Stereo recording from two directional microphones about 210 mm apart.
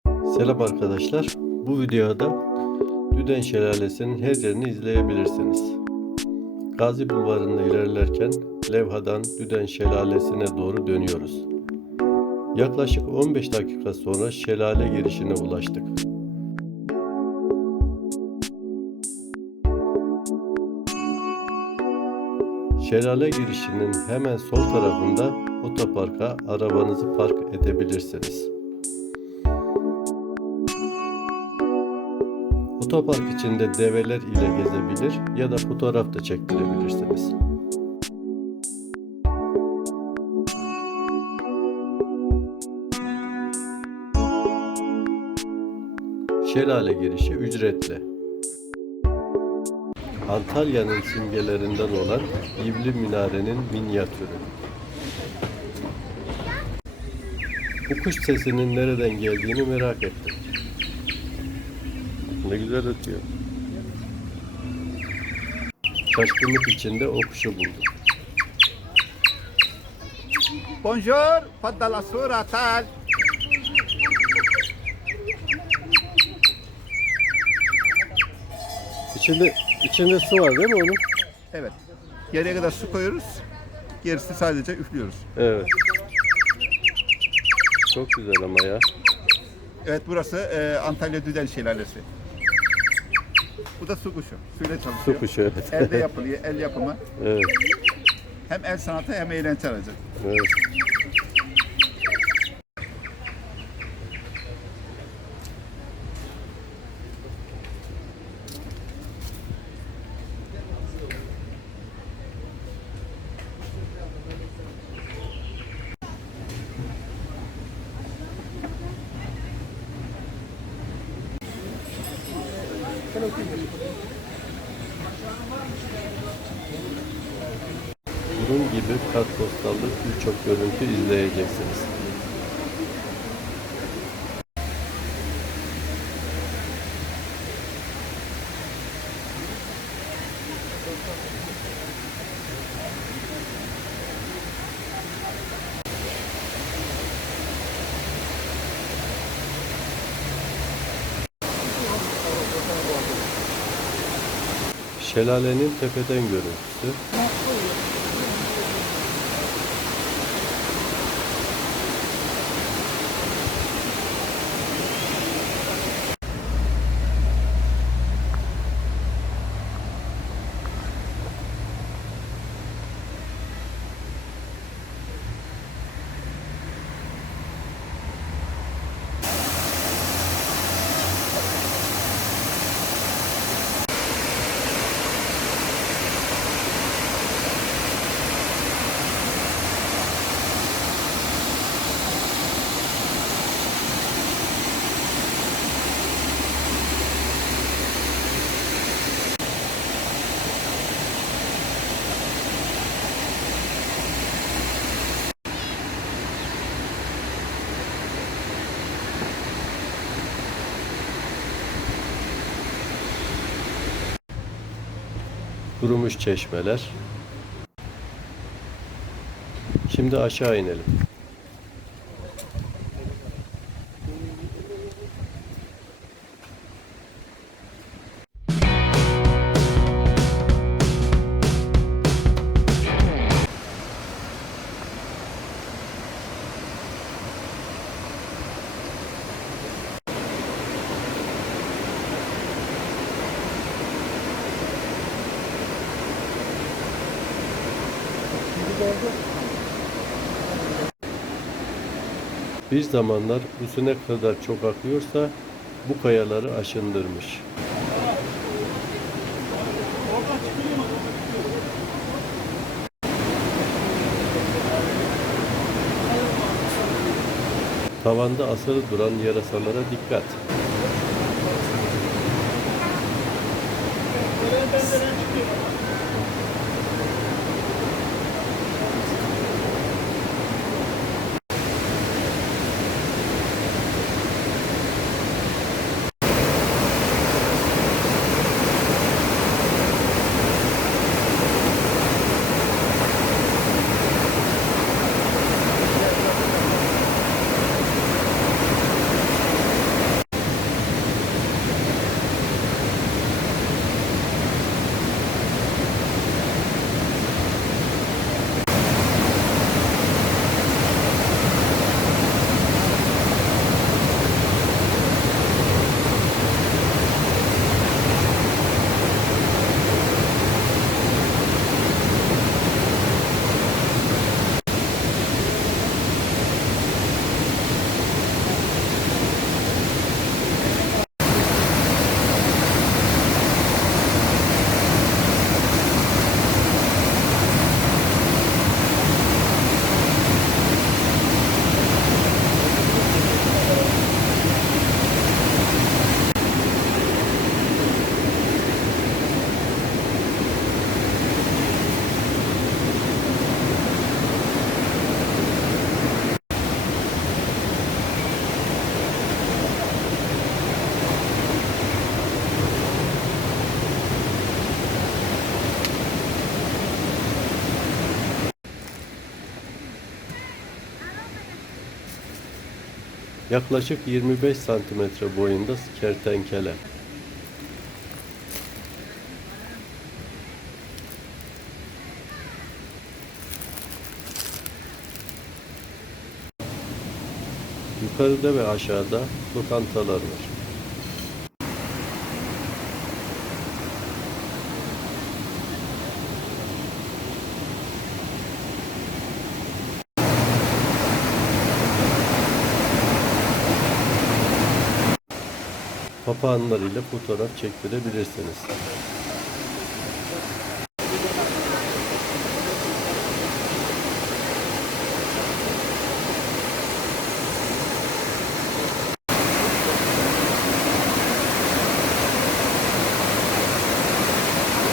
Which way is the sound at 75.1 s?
5° left (ahead or behind).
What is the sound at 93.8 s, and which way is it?
Speech, 5° right (ahead or behind).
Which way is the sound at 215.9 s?
Centre (ahead or behind).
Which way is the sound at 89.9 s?
Centre (ahead or behind).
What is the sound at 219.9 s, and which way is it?
Speech, centre (ahead or behind).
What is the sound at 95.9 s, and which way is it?
A man's voice, 5° right (ahead or behind).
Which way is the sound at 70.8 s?
5° left (ahead or behind).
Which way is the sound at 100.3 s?
5° right (ahead or behind).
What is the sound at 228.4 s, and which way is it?
Music, centre (ahead or behind).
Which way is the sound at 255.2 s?
Centre (ahead or behind).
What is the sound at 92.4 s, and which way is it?
Squawk, 5° right (ahead or behind).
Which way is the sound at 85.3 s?
10° left (ahead or behind).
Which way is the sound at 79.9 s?
20° left (ahead or behind).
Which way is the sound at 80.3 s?
10° right (ahead or behind).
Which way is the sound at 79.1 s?
20° left (ahead or behind).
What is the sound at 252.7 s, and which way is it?
Speech, centre (ahead or behind).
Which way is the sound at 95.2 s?
15° left (ahead or behind).